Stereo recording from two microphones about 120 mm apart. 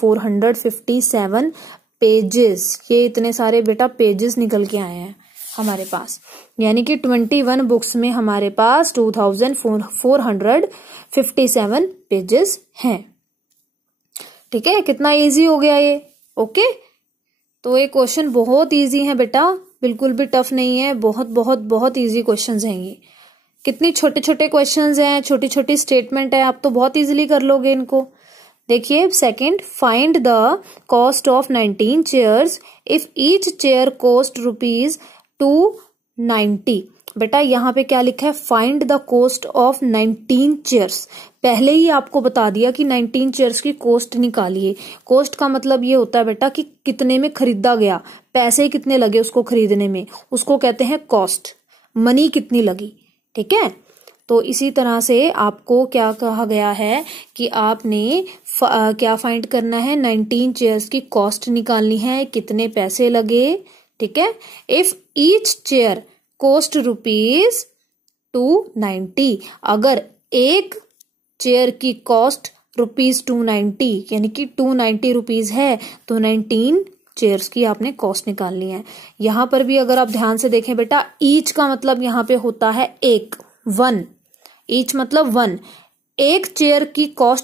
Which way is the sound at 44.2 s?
35° right (ahead or behind).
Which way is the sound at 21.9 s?
25° right (ahead or behind).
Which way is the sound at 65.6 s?
30° right (ahead or behind).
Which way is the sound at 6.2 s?
15° right (ahead or behind).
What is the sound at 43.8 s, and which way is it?
Speech, 20° right (ahead or behind).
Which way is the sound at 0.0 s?
25° right (ahead or behind).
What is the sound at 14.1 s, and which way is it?
Speech, 30° right (ahead or behind).